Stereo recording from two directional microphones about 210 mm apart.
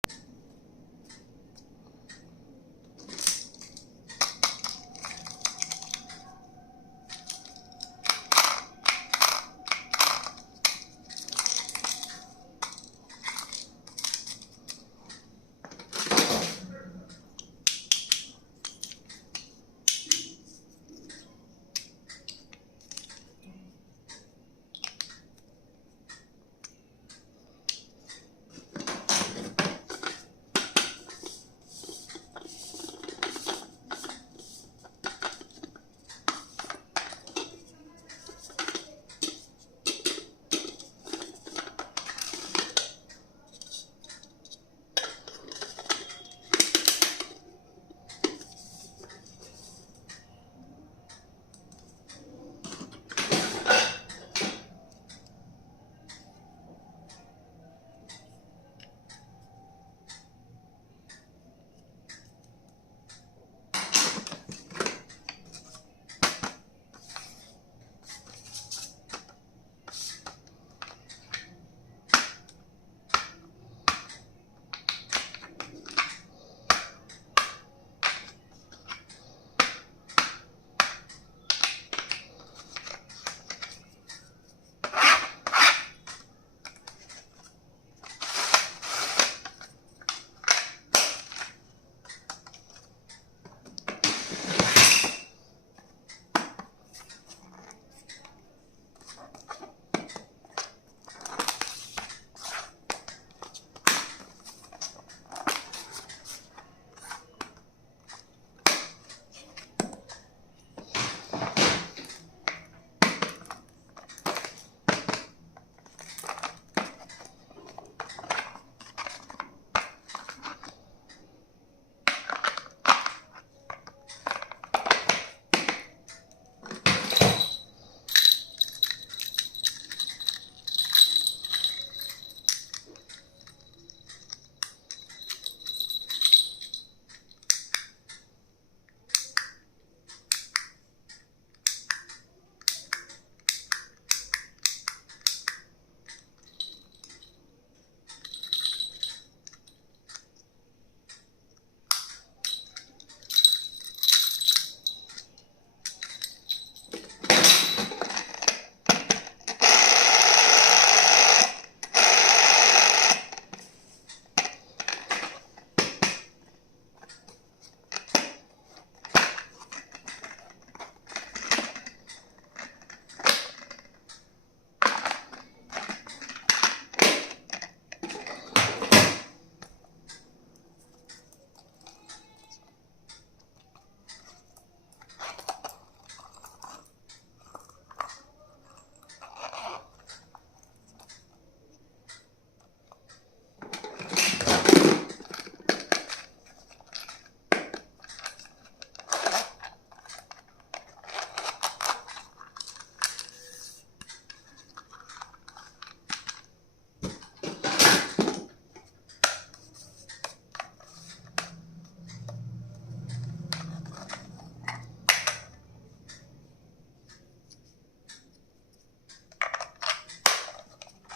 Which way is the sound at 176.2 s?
15° left (ahead or behind).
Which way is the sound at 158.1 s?
15° left (ahead or behind).